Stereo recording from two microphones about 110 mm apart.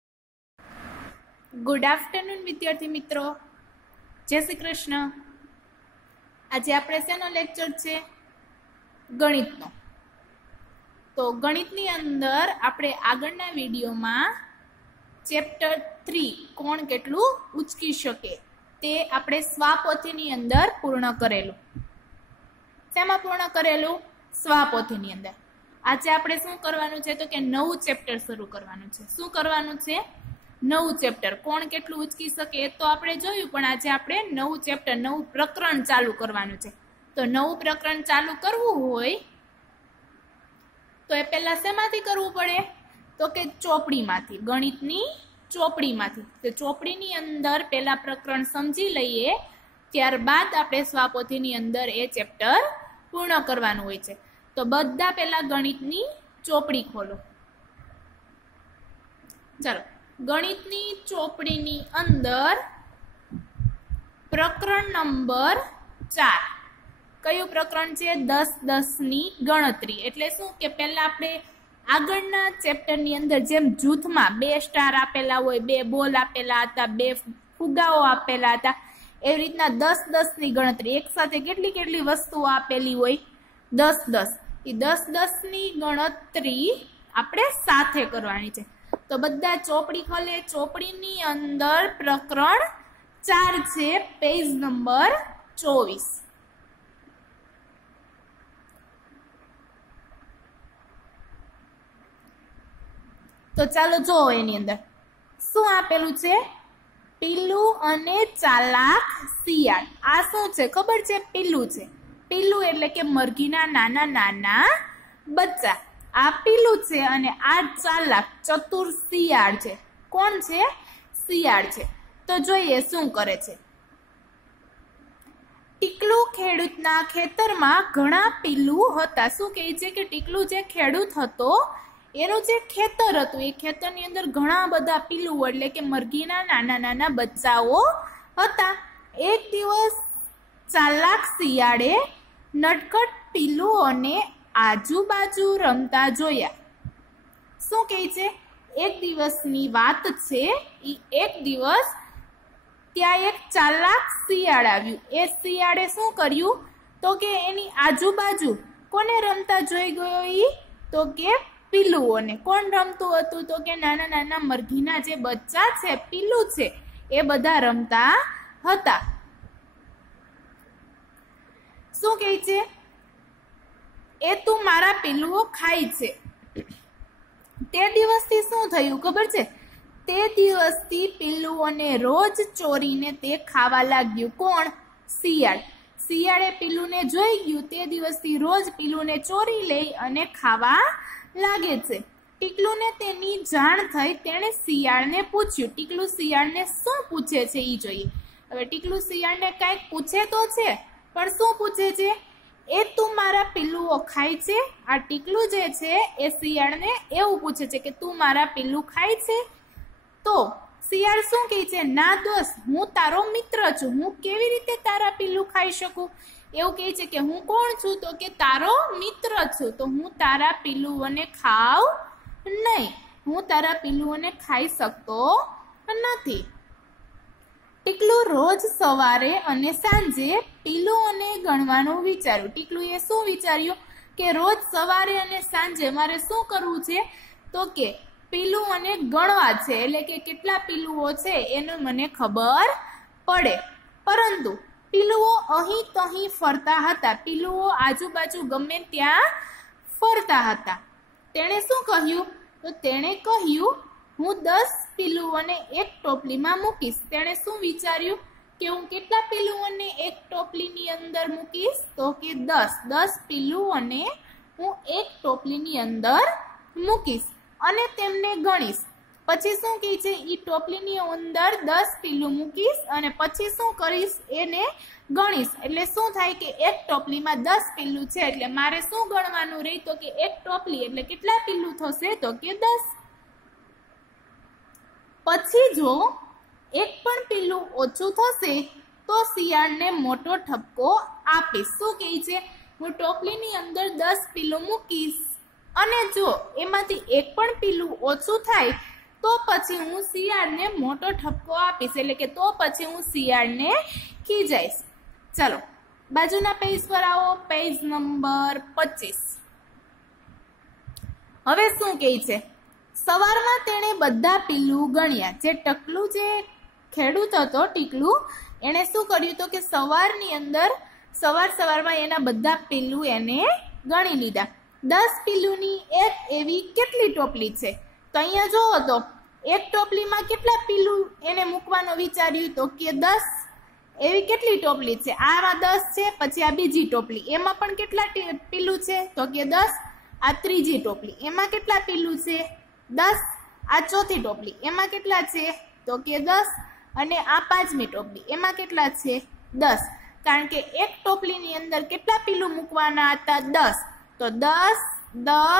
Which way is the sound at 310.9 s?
20° left (ahead or behind).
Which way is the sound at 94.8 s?
25° left (ahead or behind).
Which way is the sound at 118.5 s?
30° left (ahead or behind).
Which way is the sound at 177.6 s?
20° left (ahead or behind).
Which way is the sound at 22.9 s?
30° left (ahead or behind).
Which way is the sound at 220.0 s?
15° left (ahead or behind).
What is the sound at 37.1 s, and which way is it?
A woman's voice, 10° left (ahead or behind).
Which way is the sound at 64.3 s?
15° left (ahead or behind).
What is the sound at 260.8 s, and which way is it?
A woman's voice, 25° left (ahead or behind).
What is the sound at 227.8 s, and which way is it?
A child's voice, 35° left (ahead or behind).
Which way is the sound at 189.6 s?
25° left (ahead or behind).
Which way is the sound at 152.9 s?
25° left (ahead or behind).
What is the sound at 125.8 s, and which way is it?
A woman's voice, 30° left (ahead or behind).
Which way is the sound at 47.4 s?
10° left (ahead or behind).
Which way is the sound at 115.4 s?
30° left (ahead or behind).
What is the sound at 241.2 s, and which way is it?
A woman's voice, 20° left (ahead or behind).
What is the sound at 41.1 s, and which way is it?
A woman's voice, 15° left (ahead or behind).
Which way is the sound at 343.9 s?
35° left (ahead or behind).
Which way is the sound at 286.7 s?
40° left (ahead or behind).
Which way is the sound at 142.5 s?
25° left (ahead or behind).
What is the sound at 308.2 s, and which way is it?
A woman's voice, 25° left (ahead or behind).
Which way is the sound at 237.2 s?
25° left (ahead or behind).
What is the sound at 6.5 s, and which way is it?
A woman's voice, 25° left (ahead or behind).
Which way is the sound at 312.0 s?
25° left (ahead or behind).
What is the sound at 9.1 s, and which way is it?
A woman's voice, 25° left (ahead or behind).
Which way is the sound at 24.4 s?
25° left (ahead or behind).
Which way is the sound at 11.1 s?
25° left (ahead or behind).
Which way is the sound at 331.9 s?
30° left (ahead or behind).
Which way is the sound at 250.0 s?
30° left (ahead or behind).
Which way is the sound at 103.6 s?
25° left (ahead or behind).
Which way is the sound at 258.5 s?
45° left (ahead or behind).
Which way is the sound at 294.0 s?
20° left (ahead or behind).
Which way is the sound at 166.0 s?
25° left (ahead or behind).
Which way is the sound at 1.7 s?
20° left (ahead or behind).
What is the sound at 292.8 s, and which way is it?
A woman's voice, 50° left (ahead or behind).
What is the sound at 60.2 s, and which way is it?
A woman's voice, 10° left (ahead or behind).